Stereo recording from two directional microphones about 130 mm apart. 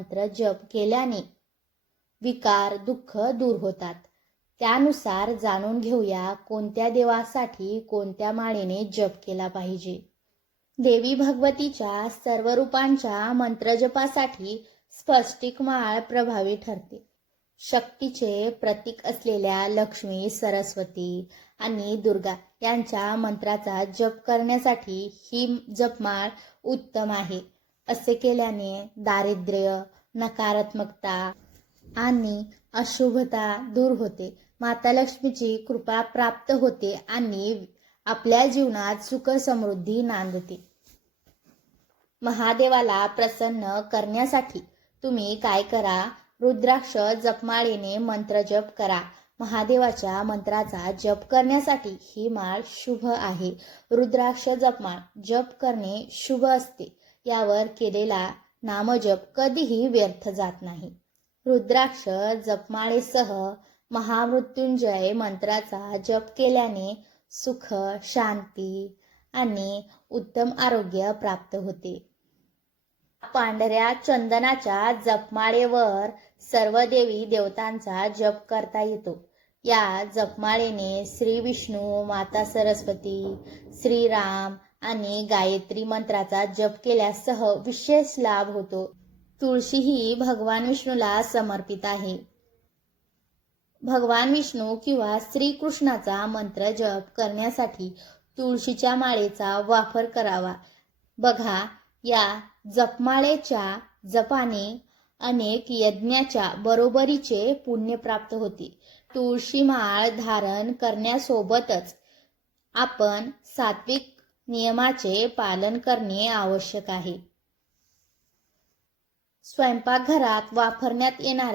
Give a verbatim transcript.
मंत्र जप केल्याने विकार दुःख दूर होतात. त्यानुसार जाणून घेऊया कोणत्या देवासाठी कोणत्या माळेने जप केला पाहिजे. देवी भगवतीच्या सर्व रूपांच्या मंत्रजपासाठी स्फटिक माळ प्रभावी ठरते. शक्तीचे प्रतीक असलेल्या लक्ष्मी, सरस्वती आणि दुर्गा यांच्या मंत्राचा जप करण्यासाठी ही जपमाळ उत्तम आहे. असे केल्याने दारिद्र्य, नकारात्मकता आणि अशुभता दूर होते. माता लक्ष्मीची कृपा प्राप्त होते आणि आपल्या जीवनात सुख समृद्धी नांदते. महादेवाला प्रसन्न करण्यासाठी तुम्ही काय करा? रुद्राक्ष जपमाळेने मंत्रजप करा. महादेवाच्या मंत्राचा जप करण्यासाठी ही माळ शुभ आहे. रुद्राक्ष जपमाळ जप करणे शुभ असते. यावर केलेला नामजप कधीही व्यर्थ जात नाही. रुद्राक्ष जपमाळेसह महामृत्युंजय मंत्राचा जप केल्याने सुख, शांती आणि उत्तम आरोग्य प्राप्त होते. पांढऱ्या चंदनाच्या जपमाळेवर सर्व देवी देवतांचा जप करता येतो. या जपमाळेने श्री विष्णू, माता सरस्वती, श्रीराम आणि गायत्री मंत्राचा जप केल्यासह विशेष लाभ होतो. तुळशी ही भगवान विष्णूला समर्पित आहे. भगवान विष्णू किंवा श्रीकृष्णाचा मंत्र जप करण्यासाठी तुळशीच्या माळेचा वापर करावा. बघा, या जपमाळेच्या जपाने अनेक यज्ञाच्या बरोबरीचे पुण्य प्राप्त होते. तुळशी माळ धारण करण्यासोबतच आपण सात्विक नियमाचे पालन करणे आवश्यक आहे. स्वयंपाकघरात वापरण्यात येणारे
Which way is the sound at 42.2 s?
30° right (ahead or behind).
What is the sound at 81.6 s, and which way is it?
A woman's voice, 20° right (ahead or behind).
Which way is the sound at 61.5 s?
35° right (ahead or behind).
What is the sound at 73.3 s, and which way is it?
A woman's voice, 25° right (ahead or behind).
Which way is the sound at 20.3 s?
30° right (ahead or behind).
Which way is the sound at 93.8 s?
25° right (ahead or behind).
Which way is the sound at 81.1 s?
25° right (ahead or behind).